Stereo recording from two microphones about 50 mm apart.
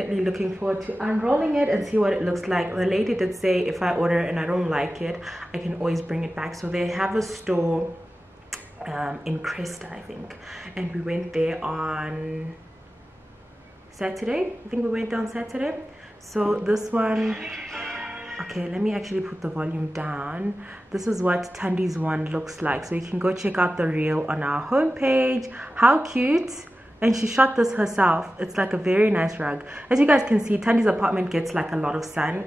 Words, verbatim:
Looking forward to unrolling it and see what it looks like. The lady did say if I order and I don't like it, I can always bring it back. So they have a store um, in Cresta, I think, and we went there on Saturday. I think we went there on Saturday. So this one, okay, let me actually put the volume down. This is what Tandy's one looks like. So you can go check out the reel on our homepage. How cute. And she shot this herself. It's like a very nice rug. As you guys can see, Tandy's apartment gets like a lot of sun.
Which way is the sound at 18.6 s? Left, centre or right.
Centre.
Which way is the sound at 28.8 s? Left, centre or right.
Centre.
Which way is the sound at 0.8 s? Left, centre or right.
Right.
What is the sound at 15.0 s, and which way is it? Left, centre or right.
Speech, centre.